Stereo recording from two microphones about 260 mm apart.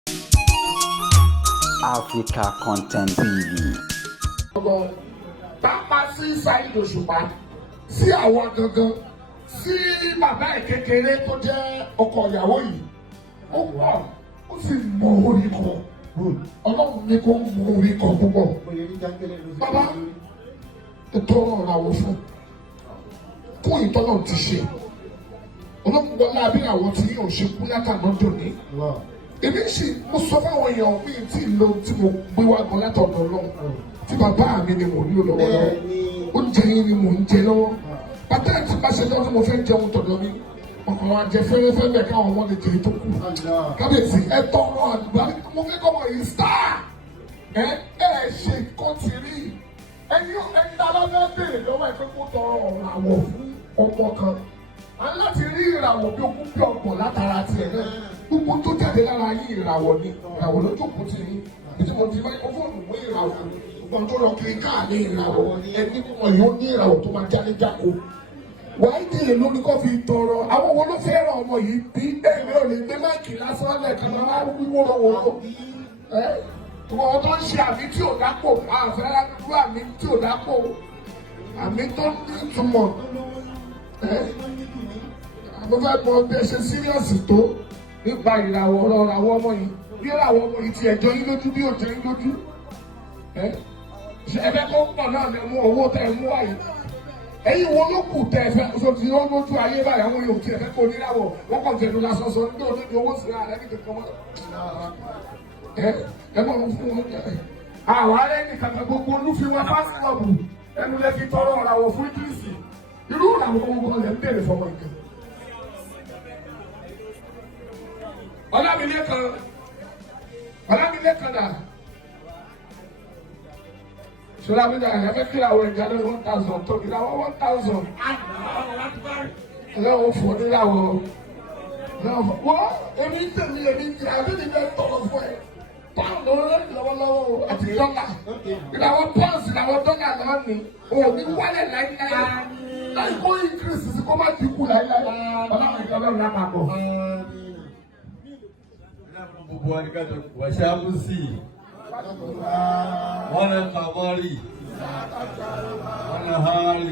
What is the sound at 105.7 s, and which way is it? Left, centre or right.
Speech, left.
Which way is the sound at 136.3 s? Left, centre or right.
Left.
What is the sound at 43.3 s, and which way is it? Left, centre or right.
Speech, left.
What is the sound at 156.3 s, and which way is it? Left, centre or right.
A woman's voice, left.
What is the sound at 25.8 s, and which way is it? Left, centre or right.
Speech, left.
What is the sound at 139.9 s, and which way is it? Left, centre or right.
A woman's voice, left.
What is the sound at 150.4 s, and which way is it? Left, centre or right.
A woman's voice, left.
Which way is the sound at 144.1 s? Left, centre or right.
Left.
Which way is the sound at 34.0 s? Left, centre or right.
Left.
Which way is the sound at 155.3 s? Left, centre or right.
Centre.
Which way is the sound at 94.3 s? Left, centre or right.
Left.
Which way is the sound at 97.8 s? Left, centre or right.
Left.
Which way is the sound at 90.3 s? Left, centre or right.
Left.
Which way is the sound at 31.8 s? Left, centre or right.
Left.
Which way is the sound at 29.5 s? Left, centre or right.
Left.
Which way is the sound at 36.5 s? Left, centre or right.
Left.